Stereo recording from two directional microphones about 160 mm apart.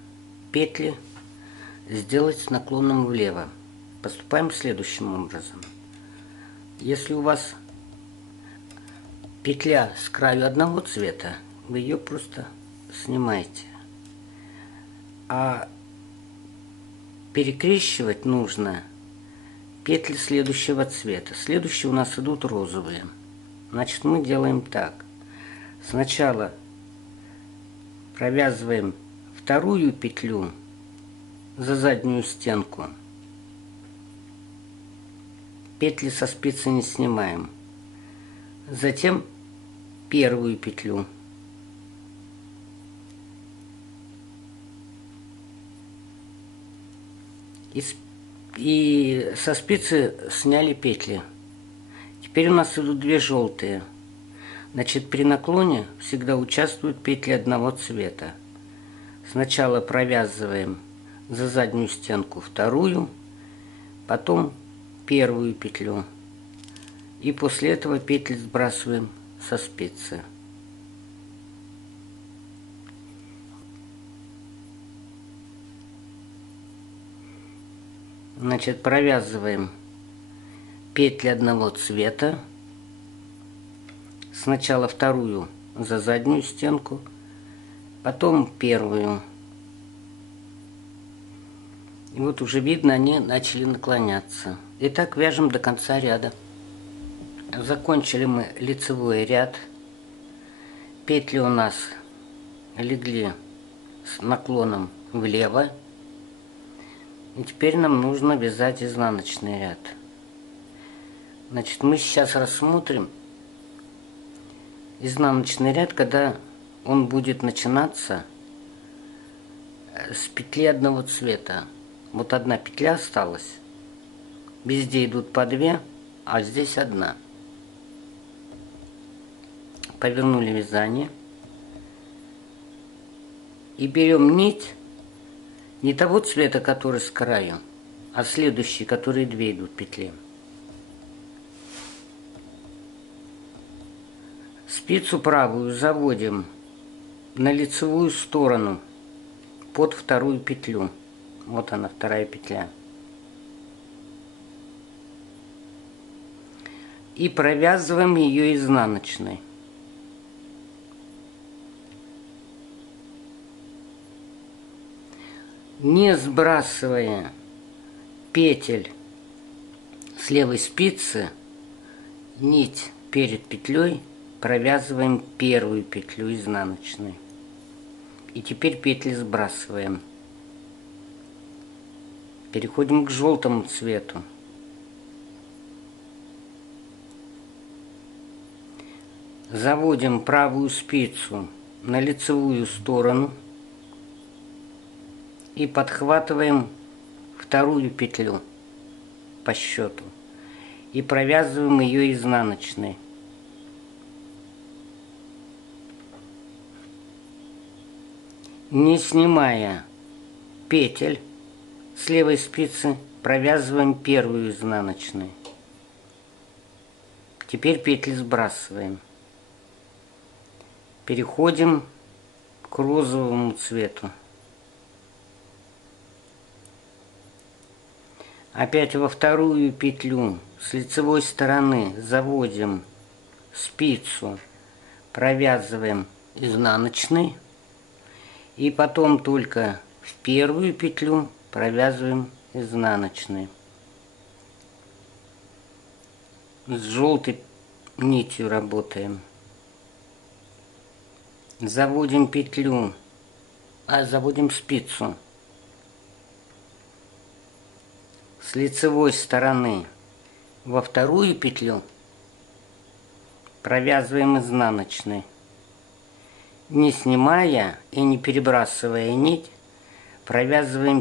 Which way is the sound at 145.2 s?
25° left (ahead or behind).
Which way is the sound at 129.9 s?
20° left (ahead or behind).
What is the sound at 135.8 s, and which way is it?
Speech, 20° left (ahead or behind).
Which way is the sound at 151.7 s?
20° left (ahead or behind).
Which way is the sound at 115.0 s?
25° left (ahead or behind).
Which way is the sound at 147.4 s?
20° left (ahead or behind).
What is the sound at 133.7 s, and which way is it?
Speech, 20° left (ahead or behind).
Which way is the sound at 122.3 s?
20° left (ahead or behind).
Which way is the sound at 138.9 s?
20° left (ahead or behind).